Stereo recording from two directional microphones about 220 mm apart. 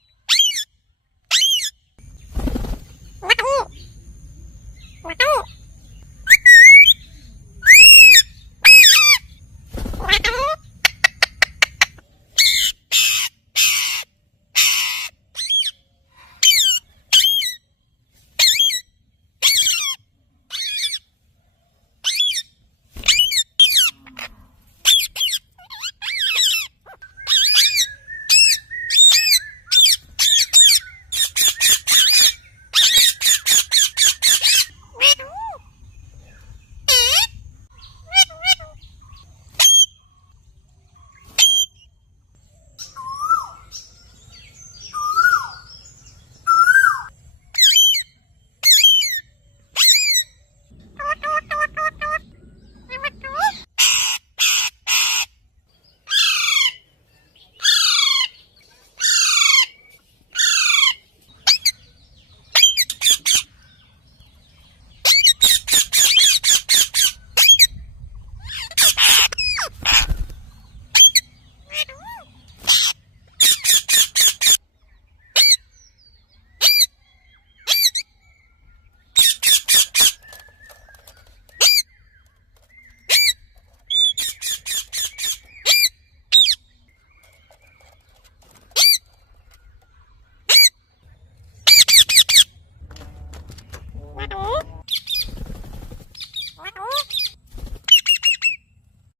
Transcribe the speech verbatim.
What?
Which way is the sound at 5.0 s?
10° left (ahead or behind).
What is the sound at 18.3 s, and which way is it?
Squeak, 25° left (ahead or behind).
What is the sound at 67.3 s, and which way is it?
Squeak, 15° left (ahead or behind).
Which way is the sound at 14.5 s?
20° left (ahead or behind).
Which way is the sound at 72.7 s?
20° left (ahead or behind).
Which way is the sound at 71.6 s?
15° left (ahead or behind).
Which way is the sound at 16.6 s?
25° left (ahead or behind).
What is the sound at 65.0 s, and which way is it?
Squeak, 15° left (ahead or behind).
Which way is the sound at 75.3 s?
10° right (ahead or behind).